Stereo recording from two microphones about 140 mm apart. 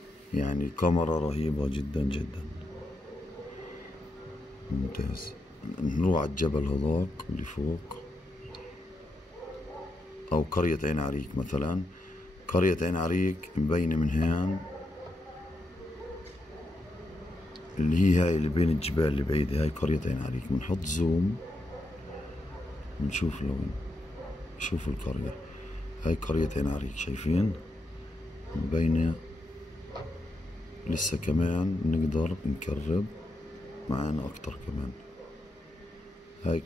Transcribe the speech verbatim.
يعني كاميرا رهيبة جدا جدا ممتاز. نروح على الجبل هذاك اللي فوق او قرية عين عريك مثلا. قرية عين عريك مبينة من هان اللي هي هاي اللي بين الجبال اللي بعيدة، هاي قرية عين عريك. بنحط زوم بنشوف لوين، شوفوا القرية، هاي قرية عين عريك شايفين مبينة. لسه كمان نقدر نقرب معانا اكتر كمان. هاي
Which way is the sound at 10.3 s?
75° left (ahead or behind).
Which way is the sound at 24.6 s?
65° left (ahead or behind).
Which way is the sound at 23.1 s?
60° left (ahead or behind).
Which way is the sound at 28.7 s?
65° left (ahead or behind).